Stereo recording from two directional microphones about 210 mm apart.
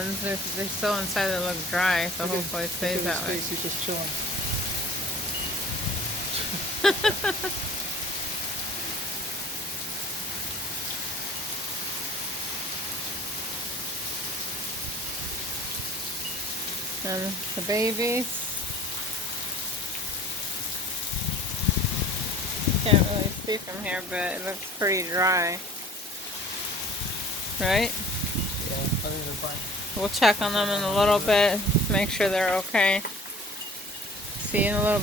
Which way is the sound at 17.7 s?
15° right (ahead or behind).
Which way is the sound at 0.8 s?
Centre (ahead or behind).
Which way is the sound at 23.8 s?
5° right (ahead or behind).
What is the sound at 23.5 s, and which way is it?
Speech, 20° right (ahead or behind).